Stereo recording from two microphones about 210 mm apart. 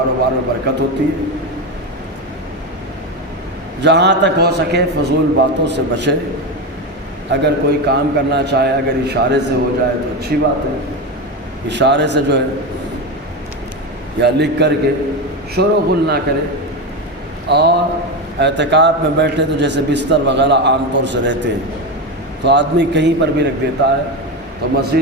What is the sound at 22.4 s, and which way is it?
A man's voice, 55° right (ahead or behind).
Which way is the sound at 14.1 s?
55° right (ahead or behind).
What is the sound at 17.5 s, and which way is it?
A man's voice, 50° right (ahead or behind).